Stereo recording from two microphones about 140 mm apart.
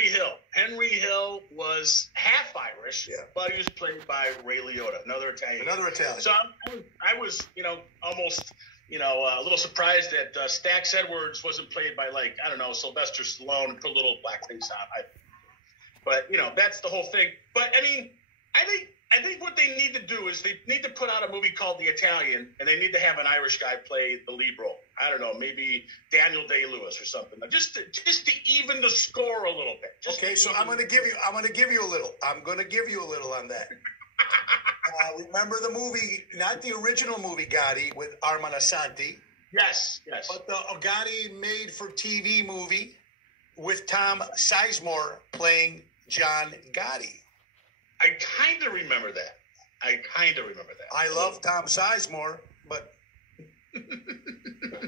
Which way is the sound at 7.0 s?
30° left (ahead or behind).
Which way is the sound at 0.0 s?
30° left (ahead or behind).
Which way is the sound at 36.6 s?
30° left (ahead or behind).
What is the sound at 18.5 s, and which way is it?
A man's voice, 30° left (ahead or behind).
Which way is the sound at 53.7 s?
30° left (ahead or behind).